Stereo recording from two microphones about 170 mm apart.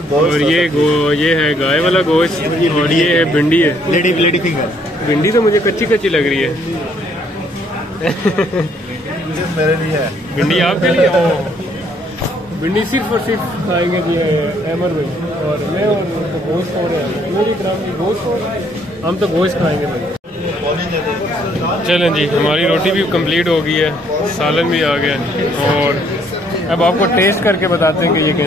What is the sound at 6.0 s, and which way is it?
Speech, centre (ahead or behind).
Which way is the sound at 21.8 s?
Centre (ahead or behind).